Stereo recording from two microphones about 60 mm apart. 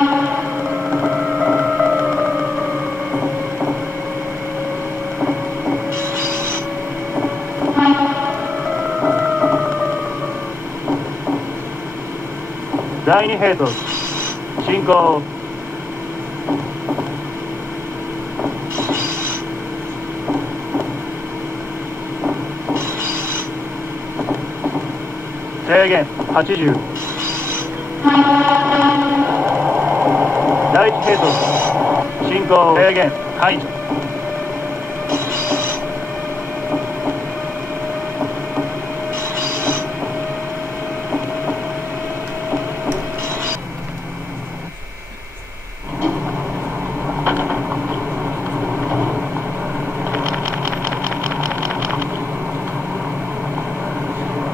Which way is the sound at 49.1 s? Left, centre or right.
Centre.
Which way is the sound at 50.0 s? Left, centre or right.
Right.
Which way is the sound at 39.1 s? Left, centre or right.
Right.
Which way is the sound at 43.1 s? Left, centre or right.
Right.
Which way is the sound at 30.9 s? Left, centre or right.
Right.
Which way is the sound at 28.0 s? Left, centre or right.
Right.